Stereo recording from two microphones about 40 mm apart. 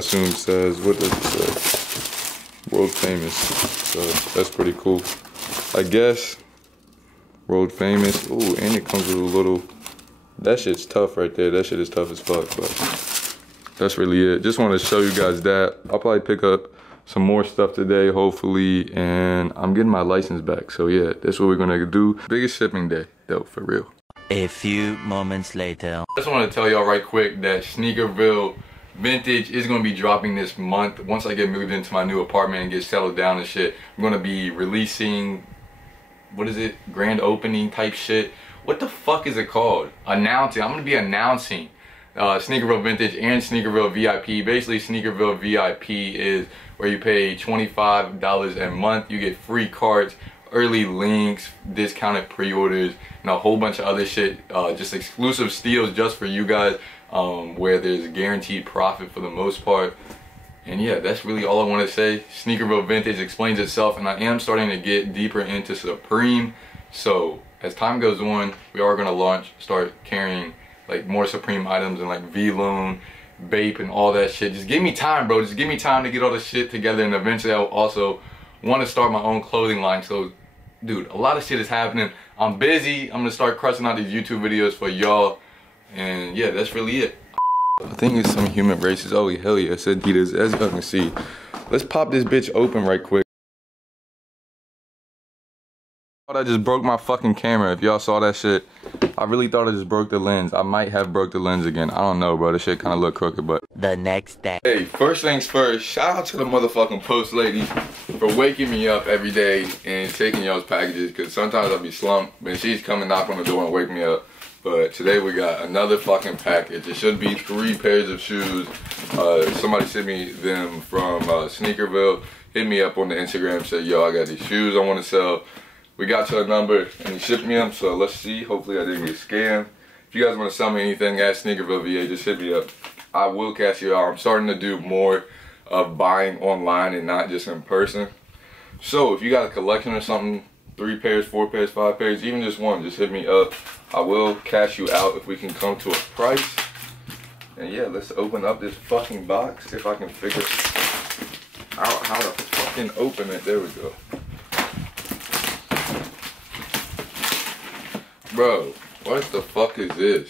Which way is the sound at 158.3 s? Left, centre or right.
Centre.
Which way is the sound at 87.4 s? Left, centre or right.
Centre.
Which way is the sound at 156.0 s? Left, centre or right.
Centre.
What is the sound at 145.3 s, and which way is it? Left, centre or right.
Speech, centre.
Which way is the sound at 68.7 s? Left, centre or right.
Centre.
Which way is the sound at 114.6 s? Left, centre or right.
Centre.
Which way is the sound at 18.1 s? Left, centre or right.
Centre.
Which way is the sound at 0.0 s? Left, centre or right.
Centre.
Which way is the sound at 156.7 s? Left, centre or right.
Centre.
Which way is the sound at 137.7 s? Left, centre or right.
Centre.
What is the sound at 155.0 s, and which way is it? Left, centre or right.
Typewriter, centre.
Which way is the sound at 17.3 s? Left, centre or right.
Right.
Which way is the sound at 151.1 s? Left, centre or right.
Centre.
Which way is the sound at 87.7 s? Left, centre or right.
Centre.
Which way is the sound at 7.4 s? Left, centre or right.
Centre.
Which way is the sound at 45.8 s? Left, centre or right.
Centre.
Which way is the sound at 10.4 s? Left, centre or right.
Centre.